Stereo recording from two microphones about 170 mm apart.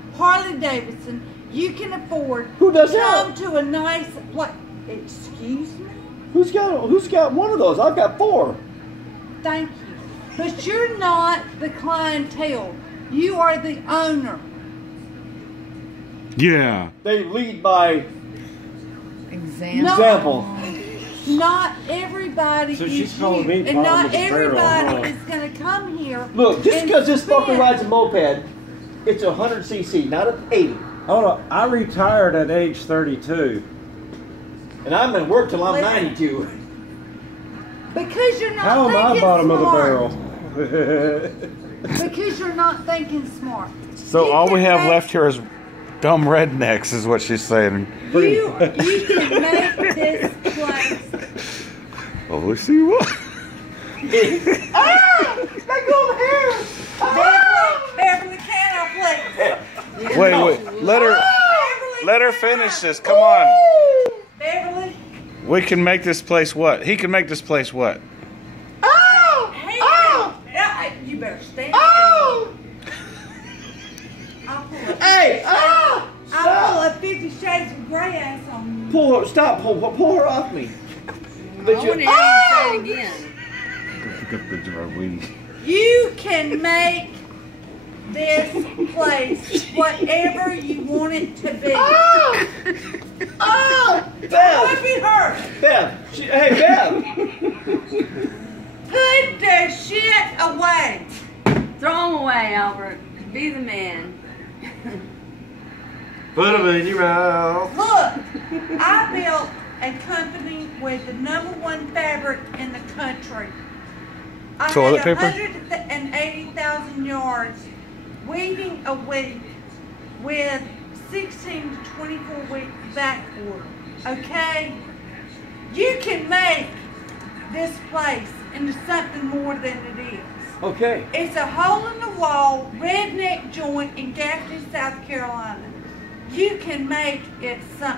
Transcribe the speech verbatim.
Harley Davidson, you can afford Who does to come that? to a nice place. Excuse me? Who's got who's got one of those? I've got four. Thank you. But you're not the clientele. You are the owner. Yeah. They lead by example. No, example. Not everybody so is she's calling me and not everybody is going to come here. Look, just because this fucker rides a moped, it's a one hundred C C, not an eighty. Hold on, I retired at age thirty-two. And I'm going to work till I'm Listen, ninety-two. Because you're not How thinking am I bottom smart. of the barrel? Because you're not thinking smart. So you all we have make, left here is dumb rednecks, is what she's saying. You, you can make this place. Oh, we'll see what. Ah! Let go of the hair! Ah! Beverly, can I please? Wait, wait. Let her, Beverly, let her finish this. Come on. Beverly. We can make this place what? He can make this place what? Oh! Hey, oh! You better stand. Oh! I'll pull a hey! Oh! I'll pull a Fifty Shades of Grey ass on you. Pull her. Stop. Pull, pull her off me. But I want to say it again. Pick up the jar of weed. You can make this place whatever you want it to be. Oh! Oh! Bev! What did her? Bev! She, hey, Bev! Put the shit away. Throw them away, Albert. Be the man. Put them in your mouth. Look, I built a company with the number one fabric in the country. I Toilet had one hundred eighty thousand yards weaving a week with sixteen to twenty-four week back order. Okay? You can make this place into something more than it is. Okay. It's a hole in the wall redneck joint in Gaffney, South Carolina. You can make it something.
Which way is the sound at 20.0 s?
15° left (ahead or behind).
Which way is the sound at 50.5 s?
Centre (ahead or behind).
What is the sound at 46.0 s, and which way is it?
A man's voice, centre (ahead or behind).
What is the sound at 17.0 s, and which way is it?
A man's voice, 10° left (ahead or behind).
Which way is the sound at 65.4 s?
5° left (ahead or behind).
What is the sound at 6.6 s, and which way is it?
Speech, 30° left (ahead or behind).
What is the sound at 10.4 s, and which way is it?
A woman's voice, centre (ahead or behind).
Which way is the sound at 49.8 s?
15° left (ahead or behind).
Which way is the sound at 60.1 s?
20° left (ahead or behind).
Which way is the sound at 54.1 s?
5° left (ahead or behind).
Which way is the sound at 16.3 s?
50° left (ahead or behind).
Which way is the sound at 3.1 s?
10° right (ahead or behind).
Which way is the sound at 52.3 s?
15° left (ahead or behind).